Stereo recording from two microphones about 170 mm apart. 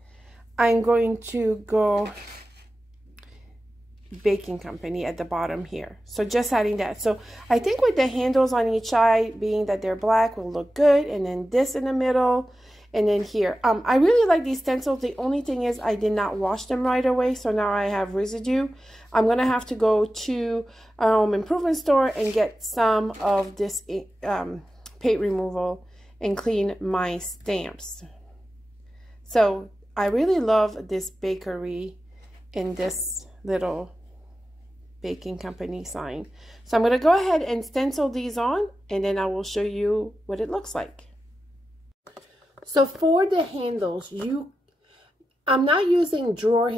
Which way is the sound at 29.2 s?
Centre (ahead or behind).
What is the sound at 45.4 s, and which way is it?
A woman's voice, 30° right (ahead or behind).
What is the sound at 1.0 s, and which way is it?
Speech, 15° right (ahead or behind).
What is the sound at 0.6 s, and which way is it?
Speech, centre (ahead or behind).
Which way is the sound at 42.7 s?
25° right (ahead or behind).